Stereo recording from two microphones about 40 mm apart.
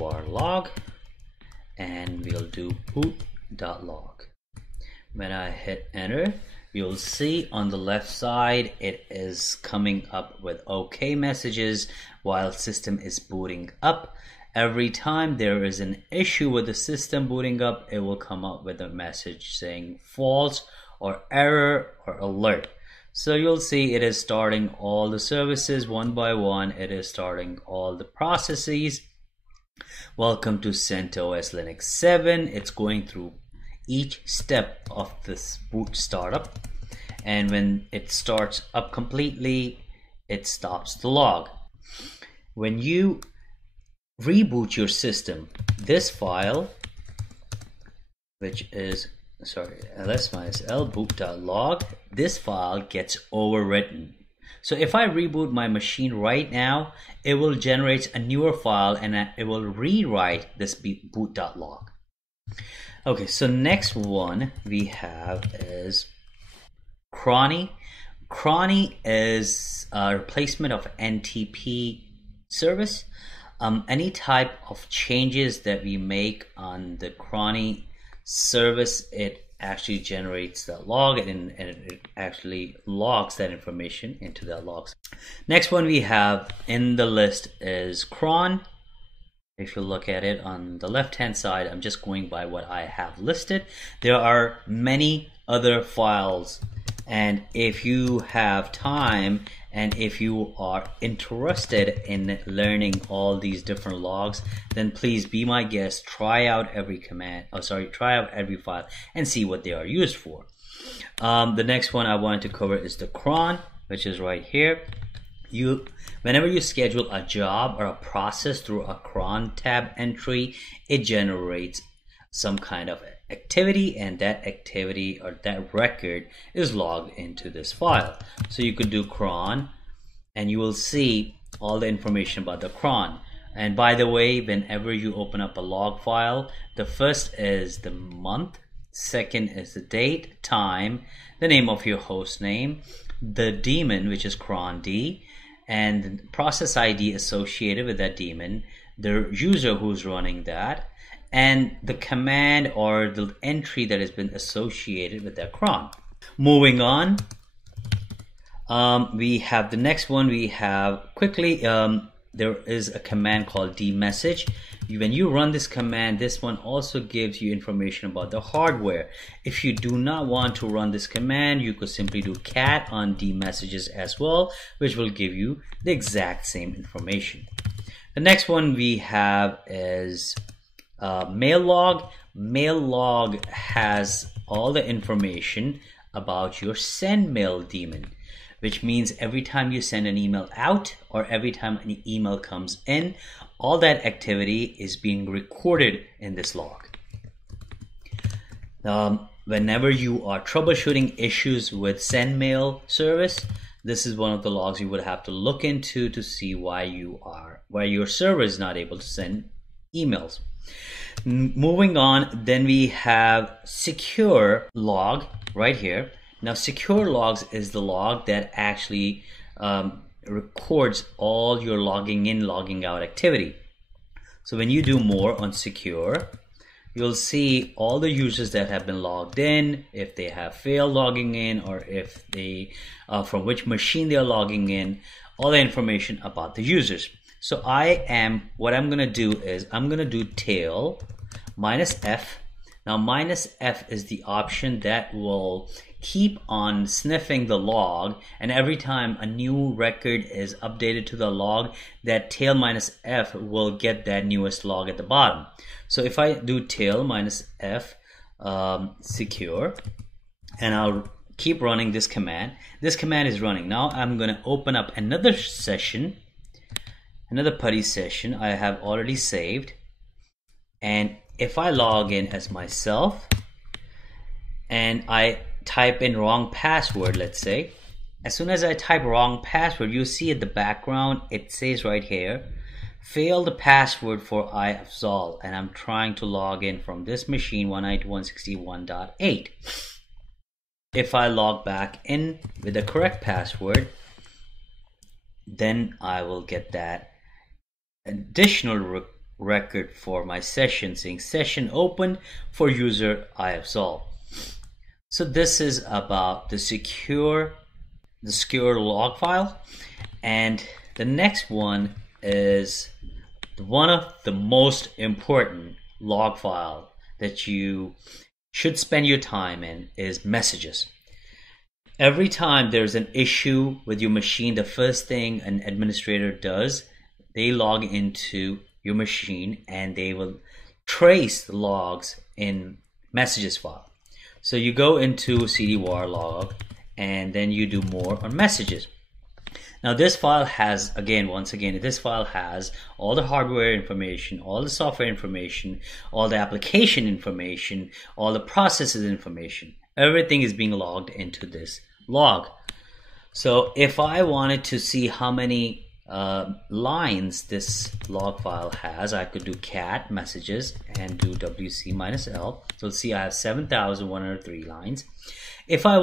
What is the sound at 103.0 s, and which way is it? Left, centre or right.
Speech, centre.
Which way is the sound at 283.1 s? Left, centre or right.
Centre.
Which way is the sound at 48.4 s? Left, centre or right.
Centre.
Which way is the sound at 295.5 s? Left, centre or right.
Centre.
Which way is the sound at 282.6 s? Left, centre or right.
Centre.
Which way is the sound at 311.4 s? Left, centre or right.
Centre.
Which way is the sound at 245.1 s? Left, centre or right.
Centre.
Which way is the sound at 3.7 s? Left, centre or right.
Centre.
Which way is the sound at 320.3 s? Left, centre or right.
Centre.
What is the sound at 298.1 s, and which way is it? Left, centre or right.
Speech, centre.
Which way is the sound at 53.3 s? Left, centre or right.
Centre.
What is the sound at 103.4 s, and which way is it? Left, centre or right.
Speech, centre.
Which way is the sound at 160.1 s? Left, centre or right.
Centre.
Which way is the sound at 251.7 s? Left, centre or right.
Centre.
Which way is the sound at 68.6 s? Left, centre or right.
Centre.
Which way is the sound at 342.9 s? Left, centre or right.
Centre.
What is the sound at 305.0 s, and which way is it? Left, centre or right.
Speech, centre.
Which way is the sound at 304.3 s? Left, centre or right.
Centre.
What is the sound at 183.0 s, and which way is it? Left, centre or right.
Speech, centre.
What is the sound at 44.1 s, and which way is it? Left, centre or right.
Speech, centre.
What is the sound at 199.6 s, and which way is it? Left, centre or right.
Speech, centre.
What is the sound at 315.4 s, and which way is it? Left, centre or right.
Speech, right.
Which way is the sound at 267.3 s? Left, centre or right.
Centre.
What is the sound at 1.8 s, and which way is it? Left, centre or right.
Speech, centre.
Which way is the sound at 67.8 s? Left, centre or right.
Centre.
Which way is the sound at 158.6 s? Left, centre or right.
Centre.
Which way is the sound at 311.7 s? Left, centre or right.
Centre.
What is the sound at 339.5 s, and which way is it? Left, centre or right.
Speech, centre.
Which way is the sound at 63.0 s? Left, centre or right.
Centre.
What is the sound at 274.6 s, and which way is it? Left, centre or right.
Speech, centre.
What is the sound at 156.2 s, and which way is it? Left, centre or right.
Speech, centre.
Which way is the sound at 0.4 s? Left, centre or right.
Centre.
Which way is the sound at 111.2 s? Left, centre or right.
Centre.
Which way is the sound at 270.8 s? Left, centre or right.
Centre.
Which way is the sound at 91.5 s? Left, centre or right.
Centre.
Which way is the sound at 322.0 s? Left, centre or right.
Centre.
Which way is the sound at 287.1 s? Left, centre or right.
Centre.